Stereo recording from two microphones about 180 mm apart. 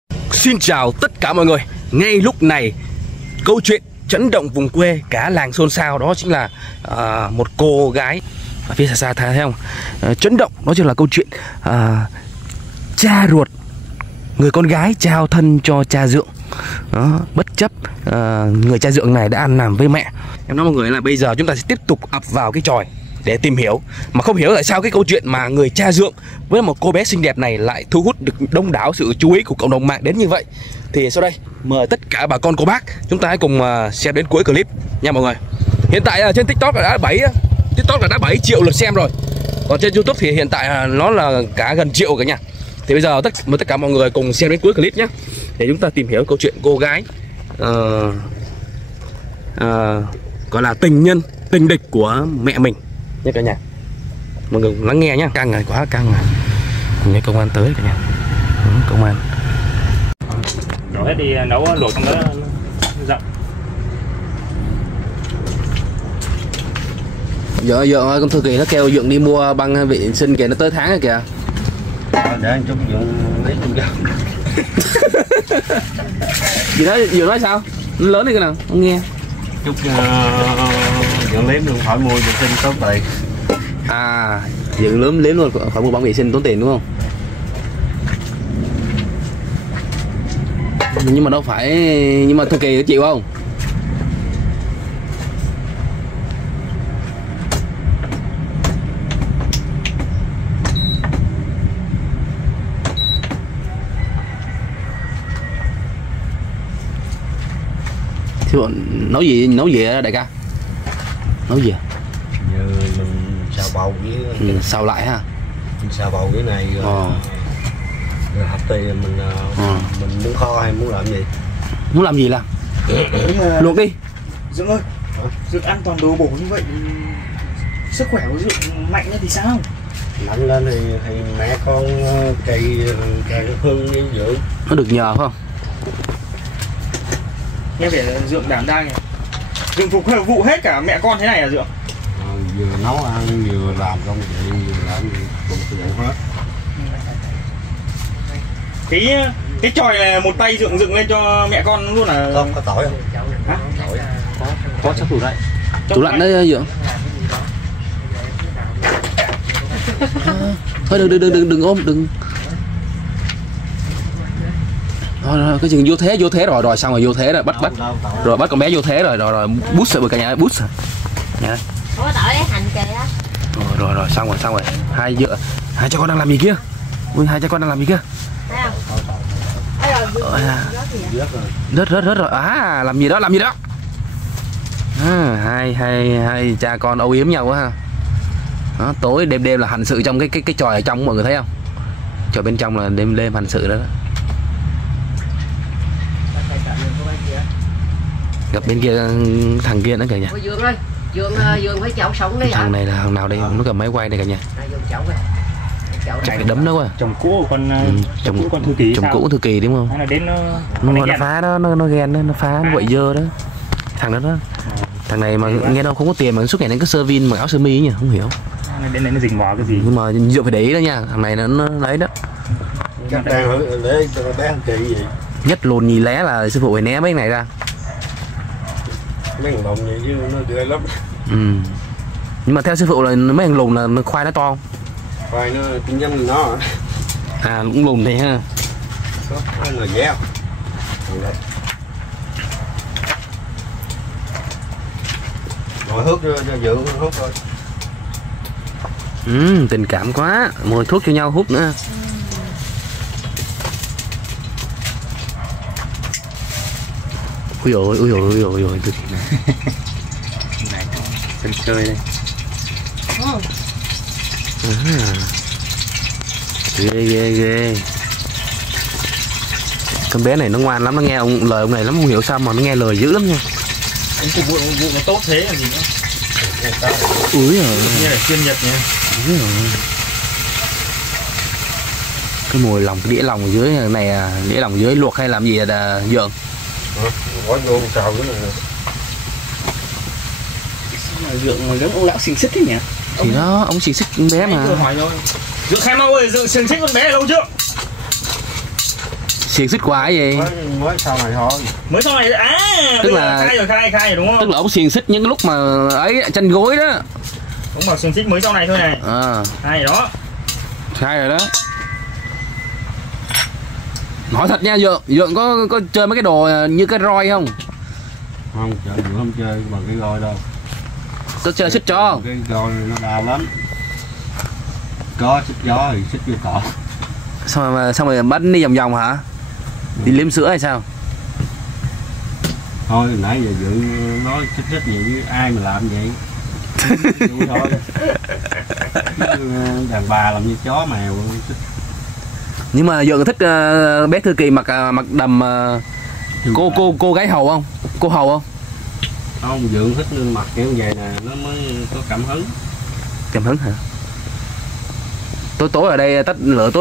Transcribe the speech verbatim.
Xin chào tất cả mọi người. Ngay lúc này, câu chuyện chấn động vùng quê, cả làng xôn xao, đó chính là uh, một cô gái ở phía xa xa, thấy không? Uh, chấn động, đó chính là câu chuyện uh, cha ruột người con gái trao thân cho cha dượng. Đó, bất chấp uh, người cha dượng này đã ăn nằm với mẹ. Em nói mọi người là bây giờ chúng ta sẽ tiếp tục ập vào cái chòi để tìm hiểu, mà không hiểu tại sao cái câu chuyện mà người cha dượng với một cô bé xinh đẹp này lại thu hút được đông đảo sự chú ý của cộng đồng mạng đến như vậy. Thì sau đây mời tất cả bà con cô bác chúng ta hãy cùng uh, xem đến cuối clip nha mọi người. Hiện tại uh, trên TikTok là đã bảy TikTok là đã bảy triệu lượt xem rồi, còn trên YouTube thì hiện tại uh, nó là cả gần triệu cả nhà. Thì bây giờ tất mời tất cả mọi người cùng xem đến cuối clip nhé, để chúng ta tìm hiểu câu chuyện cô gái uh, uh, gọi là tình nhân tình địch của mẹ mình nha cả nhà. Mọi người lắng nghe nhé, căng này, quá căng này. Cùng công an tới cả nhà. Ừ, công an nấu hết đi, nấu luộc trong đó rộng. Vợ vợ con thư kỳ nó kêu Dượng đi mua băng vệ sinh kìa, nó tới tháng rồi kìa. Để anh chút Dượng lấy luôn kìa. Gì đó, Dượng nói sao? Nó lớn đi cái nào, không nghe. Chút uh, Dượng liếm luôn khỏi mua vệ sinh tốn tiền. À, Dượng liếm liếm luôn khỏi mua băng vệ sinh tốn tiền đúng không? Nhưng mà đâu phải, nhưng mà Thư Kỳ có chịu không? Thì nấu gì, nấu gì đại ca? Nấu gì? Như mình xào bầu với ừ, xào lại ha. Mình xào bầu cái này rồi, ờ. rồi hấp thì mình ờ. mình muốn kho hay muốn làm gì? Muốn làm gì làm? Luộc đi. Dượng ơi, Dượng ăn toàn đồ bổ như vậy, sức khỏe của Dượng mạnh lên thì sao? Mạnh lên thì, thì mẹ con cày cày hương với Dượng. Nó được nhờ phải không? Nghe vẻ Dượng đảm đang nhỉ? Dượng phục vụ hết cả mẹ con thế này à Dượng? À, vừa nấu ăn vừa làm công việc vừa làm cùng sử dụng hết. Cái cái chòi này một tay Dượng dựng lên cho mẹ con luôn là không có tỏi không? Hả? Tỏi có có trong tủ lạnh. Tủ lạnh đấy Dượng. Thôi đừng đừng đừng đừng đừng ôm đừng. Thôi, thôi, cái chừng vô thế vô thế rồi rồi xong rồi vô thế rồi bắt bắt rồi bắt con bé vô thế rồi rồi rồi bút rồi cả nhà bút rồi nha. Rồi rồi rồi xong rồi xong rồi hai vợ hai cha con đang làm gì kia? Ui, hai cha con đang làm gì kia? Rớt rớt rớt rồi à, làm gì đó làm gì đó à, hai hai hai cha con âu yếm nhau quá ha. Đó, tối đêm đêm là hành sự trong cái cái cái tròi ở trong mọi người thấy không? Cho bên trong là đêm đêm hành sự đó, đó. Gặp bên kia thằng kia nữa kìa nhà. Dương ơi, Dương Dương phải chậu sống đấy. Thằng này là thằng nào đây? Nó cầm máy quay này cả nhà. Chạy đấm nó quá. Chồng cũ của con ừ, chồng cũ con Thư Kỳ. Chồng cũ Thư Kỳ đúng không? Hay là đến nó nó, nó phá đó, nó nó ghen đó, nó phá nó quậy dơ đó. Thằng đó đó. À. Thằng này mà nghe đâu không có tiền mà suốt ngày đến cái sơ vin mặc áo sơ mi nhỉ, không hiểu. Đến đây nó rình mò cái gì. Nhưng mà dựa phải để ý đó nha, thằng này nó, nó đấy đó. Nhất lồn nhì lé là sư phụ phải né mấy cái này ra. Mấy thằng lùn này chứ nó ghê lắm. Ừ. Nhưng mà theo sư phụ là mấy thằng lùn là nó khoai nó to không? Khoai nó kinh doanh nó hả? À cũng lùn thì ha. Có người ghé không? Rồi hút cho dự hút thôi. Ừ, tình cảm quá, mua thuốc cho nhau hút nữa. Ui dồi, ui dồi, ui dồi, ui dồi, cái gì này. Này, sân chơi đây. À. Ghê, ghê, ghê. Con bé này nó ngoan lắm, nó nghe ông, lời ông này lắm, không hiểu sao mà nó nghe lời dữ lắm nha. Anh phục vụ vụ nó tốt thế làm gì nữa. Úi giời. Như là chuyên Nhật nha. Úi giời. Cái mùi lòng, cái đĩa lòng ở dưới này, đĩa lòng dưới luộc hay làm gì là dợn? Bỏ vô xào cái này. Dượng mà giống ông lão xình xích thế nhỉ? Thì đó, ông xình xích con bé mà. Dượng khai mau ơi, Dượng xình xích con bé lâu chưa? Xình xích quá gì? Mới, mới sau này thôi. Mới sau này à, tức là khai rồi, khai khai rồi đúng không? Tức là ông xiềng xích những cái lúc mà ấy chân gối đó. Đúng mà xiềng xích mới sau này thôi này. À. Khai rồi đó. Khai rồi đó. Nói thật nha, Dượng, Dượng có có chơi mấy cái đồ như cái roi không? Không, chơi Dượng không chơi bằng cái roi đâu. Có chơi xích chó không? Cái roi nó đau lắm. Có xích gió thì xích vô cỏ. Xong rồi xong rồi bắt đi vòng vòng hả? Đi liếm sữa hay sao? Thôi nãy giờ Dượng nói xích xích vậy với ai mà làm vậy? Thôi. Đàn bà làm như chó mèo. Nhưng mà Dượng thích uh, bé Thư Kỳ mặc uh, mặc đầm uh, cô cô cô gái hầu không? Cô hầu không? Không, Dượng thích mặc kiểu vậy nè, nó mới có cảm hứng. Cảm hứng hả? Tối tối ở đây tắt lửa tối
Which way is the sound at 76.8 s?
20° right (ahead or behind).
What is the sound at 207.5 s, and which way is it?
Speech, 75° right (ahead or behind).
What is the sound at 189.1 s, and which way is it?
Speech, 25° right (ahead or behind).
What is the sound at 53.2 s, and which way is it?
Speech, 10° left (ahead or behind).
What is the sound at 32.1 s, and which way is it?
Speech, centre (ahead or behind).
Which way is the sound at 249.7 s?
20° right (ahead or behind).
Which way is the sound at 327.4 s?
20° right (ahead or behind).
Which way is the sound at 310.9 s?
25° right (ahead or behind).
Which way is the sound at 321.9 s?
25° right (ahead or behind).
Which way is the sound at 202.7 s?
35° right (ahead or behind).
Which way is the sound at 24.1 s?
5° left (ahead or behind).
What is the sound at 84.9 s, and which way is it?
Speech, 20° right (ahead or behind).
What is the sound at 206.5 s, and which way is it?
Speech, 30° right (ahead or behind).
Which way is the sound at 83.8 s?
20° right (ahead or behind).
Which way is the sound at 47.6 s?
Centre (ahead or behind).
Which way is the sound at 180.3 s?
20° right (ahead or behind).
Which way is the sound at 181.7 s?
20° right (ahead or behind).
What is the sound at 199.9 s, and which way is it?
Speech, 35° right (ahead or behind).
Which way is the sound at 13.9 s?
5° right (ahead or behind).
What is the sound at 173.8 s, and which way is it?
Speech, 10° right (ahead or behind).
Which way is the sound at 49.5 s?
5° right (ahead or behind).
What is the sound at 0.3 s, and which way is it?
Speech, 5° left (ahead or behind).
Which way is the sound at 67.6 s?
20° right (ahead or behind).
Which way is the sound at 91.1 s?
25° right (ahead or behind).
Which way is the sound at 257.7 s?
20° right (ahead or behind).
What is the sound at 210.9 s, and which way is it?
A man's voice, 15° right (ahead or behind).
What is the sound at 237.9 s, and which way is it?
Speech, 70° right (ahead or behind).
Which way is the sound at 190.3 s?
20° right (ahead or behind).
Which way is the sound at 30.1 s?
20° right (ahead or behind).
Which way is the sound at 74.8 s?
25° right (ahead or behind).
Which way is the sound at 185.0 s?
20° right (ahead or behind).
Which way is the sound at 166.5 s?
15° right (ahead or behind).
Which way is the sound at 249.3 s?
10° right (ahead or behind).